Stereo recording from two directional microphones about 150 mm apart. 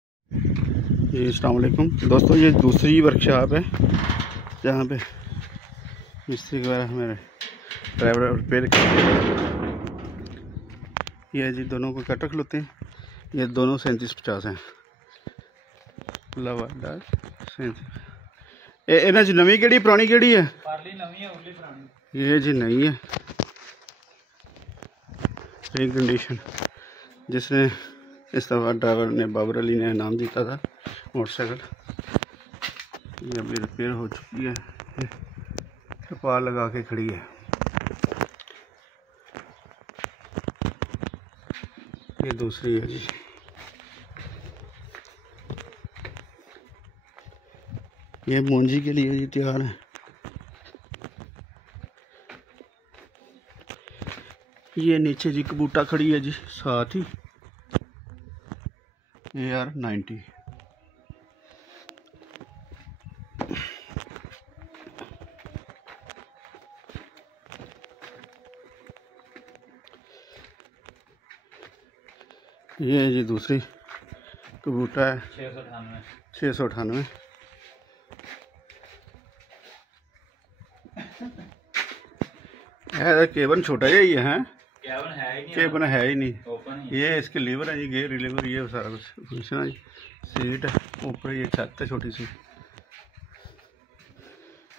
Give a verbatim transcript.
जी अस्सलाम वालेकुम दोस्तों, ये दूसरी वर्कशॉप है जहाँ पे मिस्त्री वगैरह हमारे ड्राइवर रिपेयर करते हैं। ये जी दोनों को कटर खलोते हैं। ये दोनों सैंतीस पचास हैं। इन्हां च नवी केड़ी पुरानी केड़ी है? ये जी नई है, रिंग कंडीशन, जिसने इस तरह ड्राइवर ने बाबर अली ने नाम दिया था मोटरसाइकिल। ये अभी रिपेयर हो चुकी है, कपाल लगा के खड़ी है। ये दूसरी है जी। ये मूंजी के लिए जी तैयार है। ये नीचे जी कबूटा खड़ी है जी, साथ ही ए आर नाइन्टी। ये जी दूसरी कबूटा है, छः सौ अठानवे छः सौ अठानवे है। केबन छोटा है, ये है केबन है ही नहीं, केबन है ही नहीं। ये इसके लीवर है जी, गेयर लीवर, ये सारा कुछ फंक्शन है जी। सीट है ऊपर, ये छत है छोटी सी।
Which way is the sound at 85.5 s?
5° right (ahead or behind).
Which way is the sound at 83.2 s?
5° left (ahead or behind).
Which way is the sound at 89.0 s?
30° left (ahead or behind).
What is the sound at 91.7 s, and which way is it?
Speech, 15° left (ahead or behind).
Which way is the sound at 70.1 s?
25° left (ahead or behind).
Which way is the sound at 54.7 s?
Centre (ahead or behind).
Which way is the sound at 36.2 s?
15° left (ahead or behind).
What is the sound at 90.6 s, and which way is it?
Speech, 15° left (ahead or behind).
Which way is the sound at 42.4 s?
25° left (ahead or behind).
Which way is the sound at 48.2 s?
55° left (ahead or behind).